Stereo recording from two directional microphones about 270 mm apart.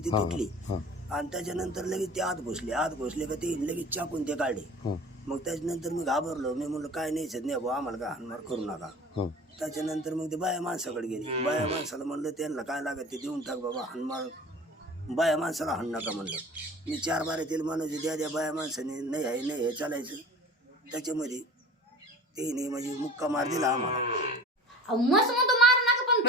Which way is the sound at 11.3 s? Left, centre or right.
Right.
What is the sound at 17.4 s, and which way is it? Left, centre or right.
Music, centre.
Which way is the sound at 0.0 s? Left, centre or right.
Centre.